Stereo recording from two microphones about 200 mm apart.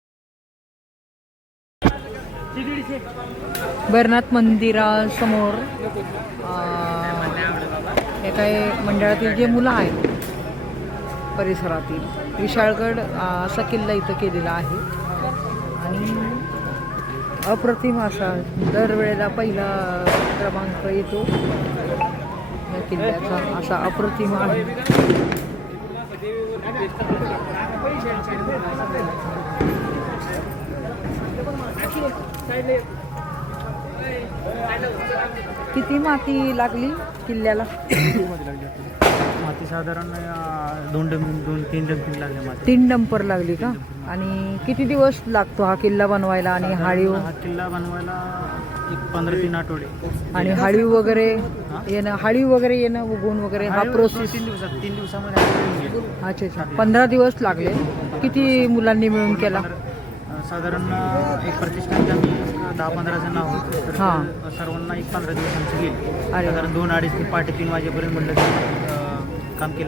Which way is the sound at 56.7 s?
10° right (ahead or behind).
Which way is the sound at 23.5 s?
Centre (ahead or behind).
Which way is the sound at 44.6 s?
5° left (ahead or behind).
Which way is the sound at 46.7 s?
10° right (ahead or behind).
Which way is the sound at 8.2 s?
Centre (ahead or behind).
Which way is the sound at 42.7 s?
10° right (ahead or behind).